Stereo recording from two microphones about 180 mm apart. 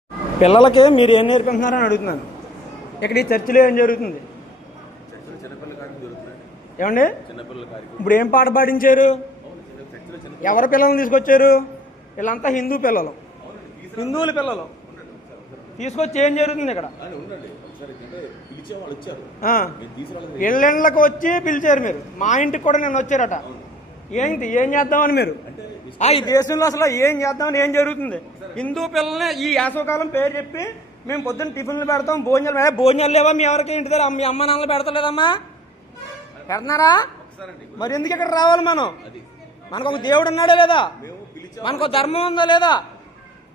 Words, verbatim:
పిల్లలకి మీరు ఏం నేర్పిస్తున్నారని అడుగుతున్నాను. ఇక్కడ ఈ చర్చిలో ఏం జరుగుతుంది ఏమండి? ఇప్పుడు ఏం పాట పాడించారు? ఎవరి పిల్లల్ని తీసుకొచ్చారు? వీళ్ళంతా హిందూ పిల్లలు, హిందువుల పిల్లలు తీసుకొచ్చి ఏం జరుగుతుంది ఇక్కడ? ఇళ్ళకి వచ్చి పిలిచారు మీరు. మా ఇంటికి కూడా నేను వచ్చారట. ఏంటి ఏం చేద్దామని మీరు? ఈ దేశంలో అసలు ఏం చేద్దామని ఏం జరుగుతుంది? హిందూ పిల్లల్ని ఈ వేసవకాలం పేరు చెప్పి మేము పొద్దున్న టిఫిన్లు పెడతాం, భోజనాలు భోజనాలు లేవా మీ ఎవరికి? ఇంటి దగ్గర మీ అమ్మ నాన్నలు పెడతలేదమ్మా? పెడుతున్నారా? మరి ఎందుకు ఇక్కడ రావాలి మనం? మనకు ఒక దేవుడు ఉన్నాడా లేదా? మనకు ధర్మం ఉందా లేదా?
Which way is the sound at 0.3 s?
35° left (ahead or behind).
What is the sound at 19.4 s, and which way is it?
A man's voice, 55° left (ahead or behind).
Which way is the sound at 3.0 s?
65° left (ahead or behind).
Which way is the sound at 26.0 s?
35° left (ahead or behind).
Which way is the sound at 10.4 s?
50° left (ahead or behind).